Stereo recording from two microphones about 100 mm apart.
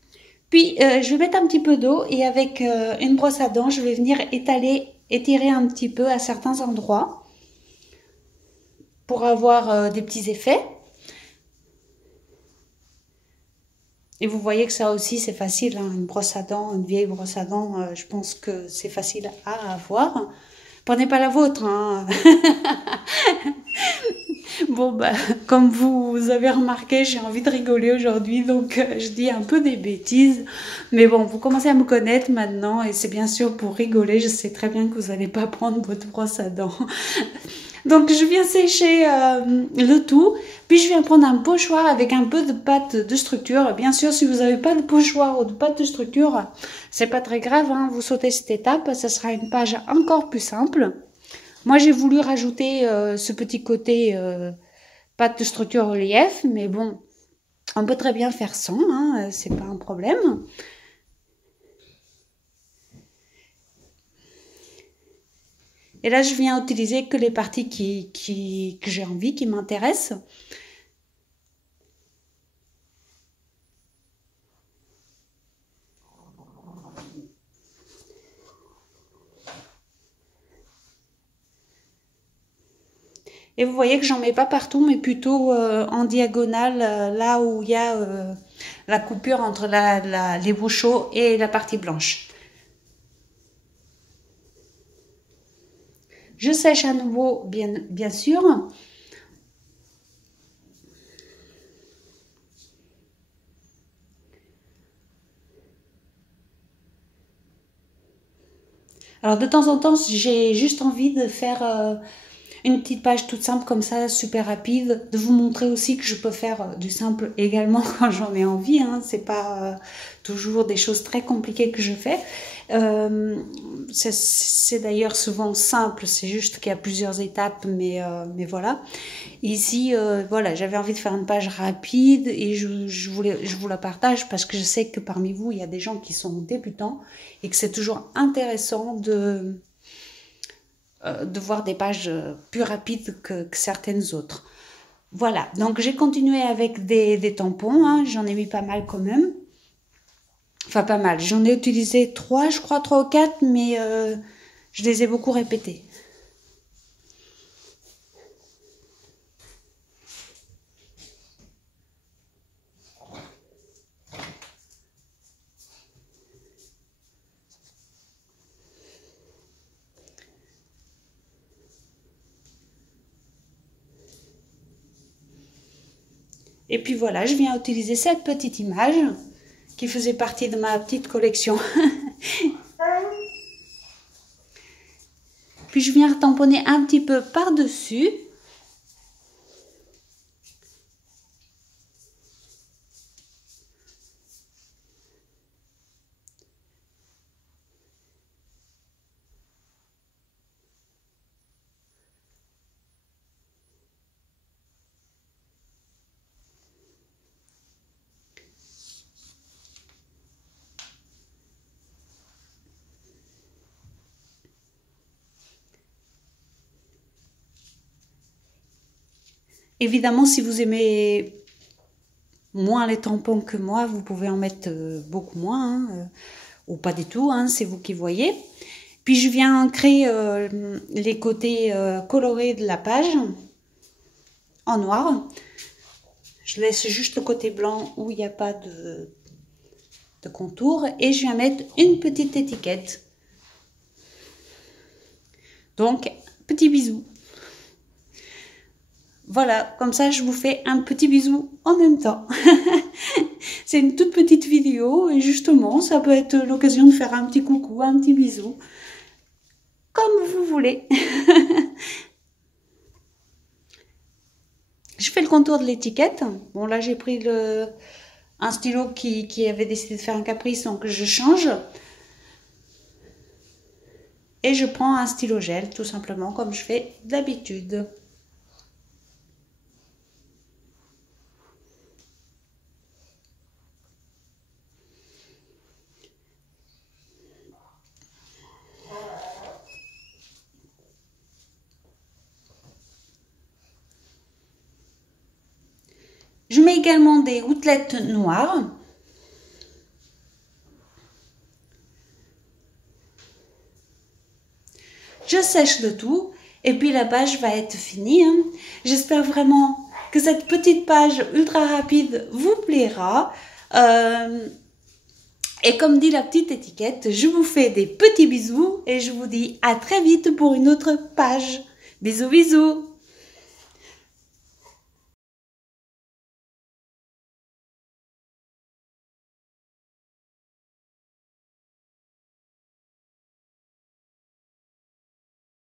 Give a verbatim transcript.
Puis euh, je vais mettre un petit peu d'eau et avec euh, une brosse à dents, je vais venir étaler, étirer un petit peu à certains endroits pour avoir euh, des petits effets. Et vous voyez que ça aussi c'est facile, hein, une brosse à dents, une vieille brosse à dents, euh, je pense que c'est facile à avoir. Prenez pas la vôtre, hein. Bon, bah, comme vous avez remarqué, j'ai envie de rigoler aujourd'hui, donc euh, je dis un peu des bêtises. Mais bon, vous commencez à me connaître maintenant et c'est bien sûr pour rigoler. Je sais très bien que vous n'allez pas prendre votre brosse à dents. Donc, je viens sécher euh, le tout. Puis, je viens prendre un pochoir avec un peu de pâte de structure. Bien sûr, si vous n'avez pas de pochoir ou de pâte de structure, c'est pas très grave, hein. Vous sautez cette étape, ça sera une page encore plus simple. Moi, j'ai voulu rajouter euh, ce petit côté euh, pâte de structure relief, mais bon, on peut très bien faire sans, hein, c'est pas un problème. Et là, je viens utiliser que les parties qui, qui, que j'ai envie, qui m'intéressent. Et vous voyez que j'en mets pas partout, mais plutôt euh, en diagonale, euh, là où il y a euh, la coupure entre la, la, les bouts chauds et la partie blanche. Je sèche à nouveau, bien, bien sûr. Alors de temps en temps, j'ai juste envie de faire euh, une petite page toute simple comme ça, super rapide, de vous montrer aussi que je peux faire du simple également quand j'en ai envie, hein. C'est pas euh, toujours des choses très compliquées que je fais. Euh, c'est d'ailleurs souvent simple, c'est juste qu'il y a plusieurs étapes, mais, euh, mais voilà. Ici, euh, voilà, j'avais envie de faire une page rapide et je, je, voulais, je vous la partage parce que je sais que parmi vous, il y a des gens qui sont débutants et que c'est toujours intéressant de, euh, de voir des pages plus rapides que, que certaines autres. Voilà, donc j'ai continué avec des, des tampons, hein, j'en ai mis pas mal quand même. Enfin, pas mal. J'en ai utilisé trois, je crois, trois ou quatre, mais euh, je les ai beaucoup répétés. Et puis voilà, je viens utiliser cette petite image qui faisait partie de ma petite collection. Puis je viens tamponner un petit peu par-dessus. Évidemment, si vous aimez moins les tampons que moi, vous pouvez en mettre beaucoup moins, hein, ou pas du tout, hein, c'est vous qui voyez. Puis je viens créer euh, les côtés euh, colorés de la page en noir. Je laisse juste le côté blanc où il n'y a pas de, de contour et je viens mettre une petite étiquette. Donc, petit bisou. Voilà, comme ça je vous fais un petit bisou en même temps. C'est une toute petite vidéo et justement ça peut être l'occasion de faire un petit coucou, un petit bisou. Comme vous voulez. Je fais le contour de l'étiquette. Bon là j'ai pris le, un stylo qui, qui avait décidé de faire un caprice, donc je change. Et je prends un stylo gel tout simplement comme je fais d'habitude. Je mets également des gouttelettes noires. Je sèche le tout et puis la page va être finie. Hein. J'espère vraiment que cette petite page ultra rapide vous plaira. Euh, et comme dit la petite étiquette, je vous fais des petits bisous et je vous dis à très vite pour une autre page. Bisous, bisous!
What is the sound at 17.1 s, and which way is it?
Speech, centre (ahead or behind).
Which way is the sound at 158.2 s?
5° right (ahead or behind).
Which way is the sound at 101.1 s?
15° left (ahead or behind).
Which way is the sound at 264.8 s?
Centre (ahead or behind).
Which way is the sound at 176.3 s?
5° left (ahead or behind).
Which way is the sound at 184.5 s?
Centre (ahead or behind).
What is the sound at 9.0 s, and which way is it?
Speech, 5° left (ahead or behind).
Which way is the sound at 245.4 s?
5° left (ahead or behind).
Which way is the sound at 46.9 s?
5° right (ahead or behind).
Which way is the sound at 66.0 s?
Centre (ahead or behind).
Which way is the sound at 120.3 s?
10° left (ahead or behind).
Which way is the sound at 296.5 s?
Centre (ahead or behind).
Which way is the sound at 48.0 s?
Centre (ahead or behind).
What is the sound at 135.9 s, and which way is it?
Speech, 20° right (ahead or behind).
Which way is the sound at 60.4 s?
15° left (ahead or behind).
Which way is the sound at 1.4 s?
15° left (ahead or behind).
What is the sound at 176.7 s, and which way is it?
A woman's voice, centre (ahead or behind).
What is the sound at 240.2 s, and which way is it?
Speech, centre (ahead or behind).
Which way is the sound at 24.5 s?
Centre (ahead or behind).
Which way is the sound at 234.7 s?
5° left (ahead or behind).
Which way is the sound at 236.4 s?
10° left (ahead or behind).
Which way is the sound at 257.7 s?
20° right (ahead or behind).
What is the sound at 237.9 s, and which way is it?
Speech, 15° right (ahead or behind).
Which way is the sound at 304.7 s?
Centre (ahead or behind).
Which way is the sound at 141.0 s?
5° right (ahead or behind).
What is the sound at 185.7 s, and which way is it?
A woman's voice, 5° right (ahead or behind).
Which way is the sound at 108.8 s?
10° left (ahead or behind).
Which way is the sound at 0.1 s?
5° left (ahead or behind).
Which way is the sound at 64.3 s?
10° left (ahead or behind).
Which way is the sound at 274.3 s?
Centre (ahead or behind).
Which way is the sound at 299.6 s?
5° left (ahead or behind).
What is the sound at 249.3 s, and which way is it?
Speech, centre (ahead or behind).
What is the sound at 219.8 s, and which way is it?
Speech, centre (ahead or behind).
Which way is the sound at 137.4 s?
Centre (ahead or behind).